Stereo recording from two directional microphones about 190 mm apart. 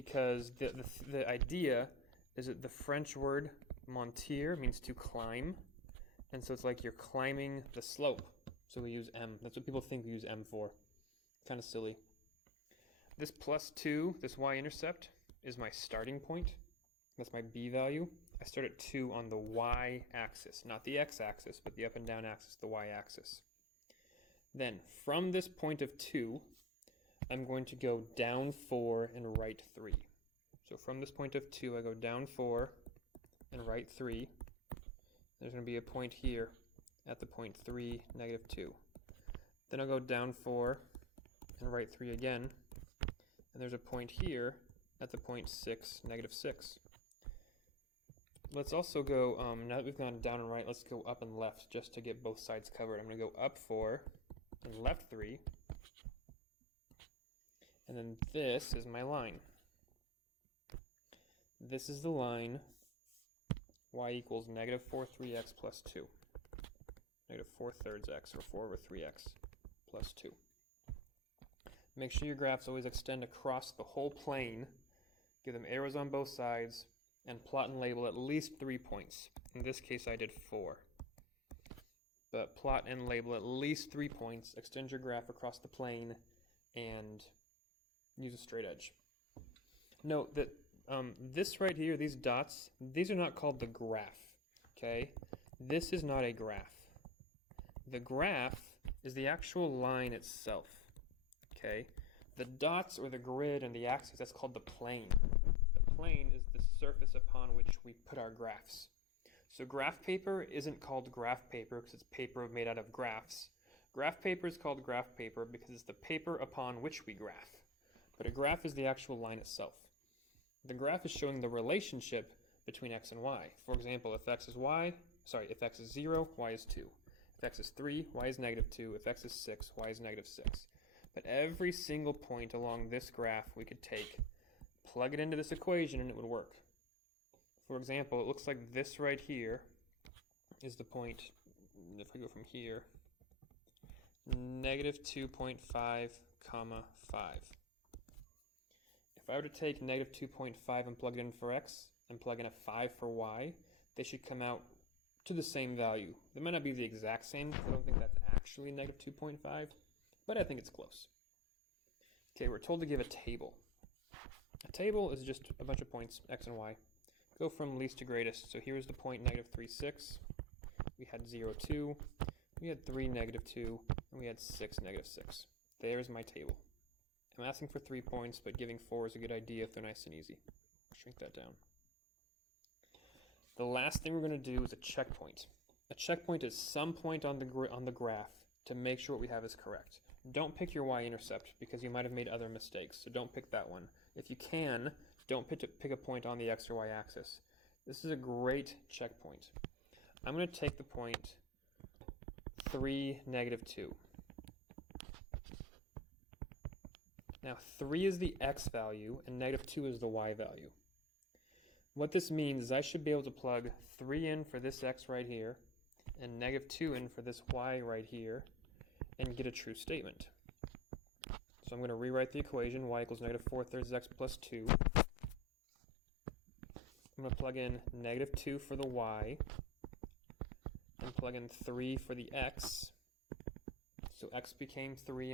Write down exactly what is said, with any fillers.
because the, the, the idea is that the French word montir means to climb, and so it's like you're climbing the slope. So we use M. That's what people think we use M for. Kind of silly. This plus two, this y-intercept, is my starting point. That's my b value. I start at two on the y-axis, not the x-axis, but the up and down axis, the y-axis. Then from this point of two, I'm going to go down four and right three. So from this point of two, I go down four and right three. There's going to be a point here at the point three, negative two. Then I'll go down four and right three again. And there's a point here at the point six, negative six. Let's also go, um, now that we've gone down and right, let's go up and left just to get both sides covered. I'm going to go up four and left three. And then this is my line. This is the line y equals negative four three x plus two. Negative four thirds x, or four over three x plus two. Make sure your graphs always extend across the whole plane. Give them arrows on both sides, and plot and label at least three points. In this case, I did four. But plot and label at least three points, extend your graph across the plane, and use a straight edge. Note that um, this right here, these dots, these are not called the graph, okay? This is not a graph. The graph is the actual line itself, okay? The dots or the grid and the axis, that's called the plane. The plane is the surface upon which we put our graphs. So graph paper isn't called graph paper because it's paper made out of graphs. Graph paper is called graph paper because it's the paper upon which we graph. But a graph is the actual line itself. The graph is showing the relationship between x and y. For example, if x is y, sorry, if x is zero, y is two. If x is three, y is negative two. If x is six, y is negative six. But every single point along this graph we could take, plug it into this equation, and it would work. For example, it looks like this right here is the point, if I go from here, negative two point five, comma, five. If I were to take negative two point five and plug it in for x, and plug in a five for y, they should come out to the same value. They might not be the exact same, because I don't think that's actually negative two point five, but I think it's close. Okay, we're told to give a table. A table is just a bunch of points, x and y. Go from least to greatest. So here's the point negative three, six. We had zero, two. We had three, negative two. And we had six, negative six. There's my table. I'm asking for three points, but giving four is a good idea if they're nice and easy. Shrink that down. The last thing we're going to do is a checkpoint. A checkpoint is some point on the gr on the graph to make sure what we have is correct. Don't pick your y-intercept because you might have made other mistakes, so don't pick that one. If you can, don't pick, pick a point on the x or y-axis. This is a great checkpoint. I'm going to take the point three, negative two. Now three is the x value and negative two is the y value. What this means is I should be able to plug three in for this x right here and negative two in for this y right here and get a true statement. So I'm going to rewrite the equation, y equals negative four thirds x plus two. I'm going to plug in negative two for the y and plug in three for the x. So x became three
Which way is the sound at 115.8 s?
15° left (ahead or behind).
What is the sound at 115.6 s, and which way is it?
Speech, centre (ahead or behind).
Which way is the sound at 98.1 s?
45° left (ahead or behind).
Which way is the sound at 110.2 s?
20° left (ahead or behind).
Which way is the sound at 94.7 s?
40° left (ahead or behind).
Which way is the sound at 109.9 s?
Centre (ahead or behind).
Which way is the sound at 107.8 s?
35° left (ahead or behind).